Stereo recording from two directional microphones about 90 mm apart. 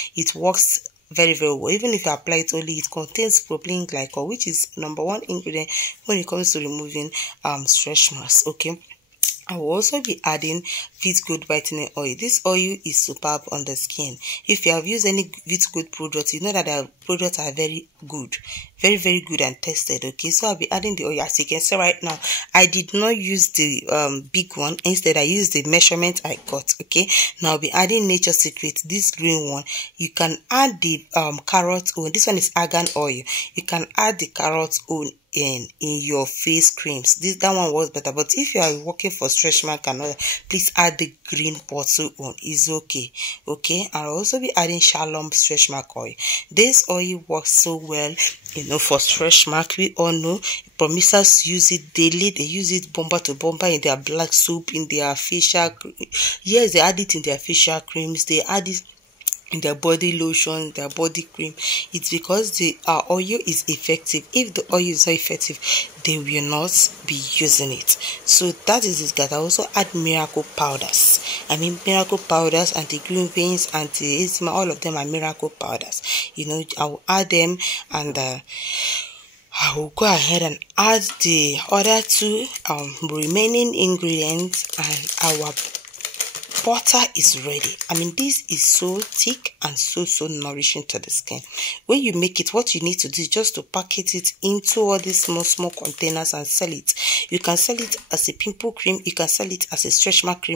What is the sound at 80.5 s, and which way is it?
Speech, 45° left (ahead or behind).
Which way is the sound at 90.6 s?
45° left (ahead or behind).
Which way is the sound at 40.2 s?
35° left (ahead or behind).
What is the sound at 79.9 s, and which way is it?
Speech, 55° left (ahead or behind).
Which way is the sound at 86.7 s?
45° left (ahead or behind).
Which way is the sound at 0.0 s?
35° left (ahead or behind).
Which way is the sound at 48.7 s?
20° left (ahead or behind).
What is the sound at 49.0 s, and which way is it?
Speech, 40° left (ahead or behind).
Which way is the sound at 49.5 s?
60° left (ahead or behind).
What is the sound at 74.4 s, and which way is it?
Speech, 30° left (ahead or behind).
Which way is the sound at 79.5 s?
50° left (ahead or behind).